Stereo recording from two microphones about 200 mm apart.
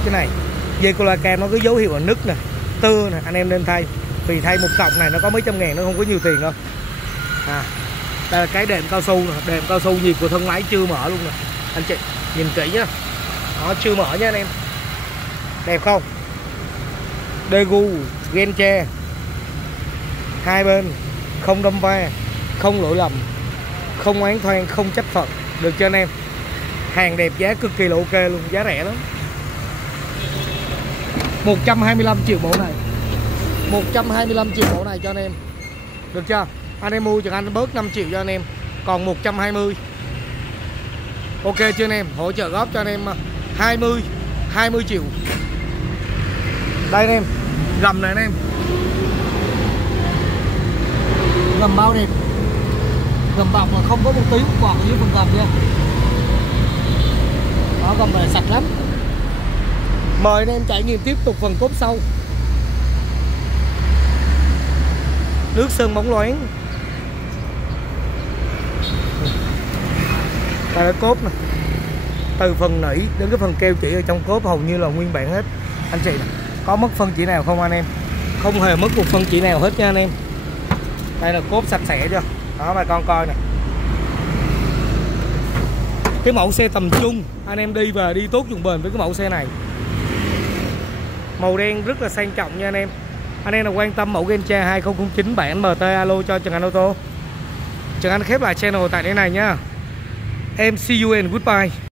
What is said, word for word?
Cái này dây cola cam nó có dấu hiệu là nứt nè, tưa nè, anh em nên thay. Vì thay một cọc này nó có mấy trăm ngàn, nó không có nhiều tiền đâu. À, đây là cái đệm cao su nè, đệm cao su nhịp của thân máy chưa mở luôn nè. Anh chị nhìn kỹ nhá, nó chưa mở nhá anh em. Đẹp không? Daewoo Genche, hai bên không đâm va, không lỗi lầm, không oán thoan, không trách phận, được cho anh em. Hàng đẹp, giá cực kỳ là ok luôn, giá rẻ lắm. Một trăm hai mươi lăm triệu mẫu này, một trăm hai mươi lăm triệu mẫu này cho anh em, được chưa? Anh em mua cho anh bớt năm triệu cho anh em, còn một trăm hai mươi. Ok chưa anh em? Hỗ trợ góp cho anh em hai mươi hai mươi triệu. Đây anh em, gầm này anh em, gầm bao đẹp, gầm bọc mà không có một tí một bọt ở dưới phần gầm nha. Đó, gầm này sạch lắm. Mời anh em trải nghiệm tiếp tục phần cốp sau. Nước sơn bóng loáng. Đây là cốp nè, từ phần nỉ đến cái phần keo chỉ ở trong cốp hầu như là nguyên bản hết anh chị nè. Có mất phân chỉ nào không anh em? Không hề mất một phân chỉ nào hết nha anh em. Đây là cốp sạch sẽ chưa? Đó bà con coi nè. Cái mẫu xe tầm trung, anh em đi và đi tốt dùng bền với cái mẫu xe này. Màu đen rất là sang trọng nha anh em. Anh em nào quan tâm mẫu Genche hai không không chín bản em tê alo cho Trần Anh Ô Tô. Trần Anh khép lại channel tại đây này nhá. Em see you and goodbye.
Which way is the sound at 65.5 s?
5° right (ahead or behind).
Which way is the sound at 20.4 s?
10° left (ahead or behind).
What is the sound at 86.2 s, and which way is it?
Speech, 35° left (ahead or behind).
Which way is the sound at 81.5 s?
20° left (ahead or behind).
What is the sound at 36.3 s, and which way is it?
Speech, 10° right (ahead or behind).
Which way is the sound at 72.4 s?
10° left (ahead or behind).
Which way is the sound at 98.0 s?
Centre (ahead or behind).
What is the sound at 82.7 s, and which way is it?
Speech, centre (ahead or behind).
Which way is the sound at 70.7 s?
20° left (ahead or behind).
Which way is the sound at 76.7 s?
15° left (ahead or behind).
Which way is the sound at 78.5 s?
30° left (ahead or behind).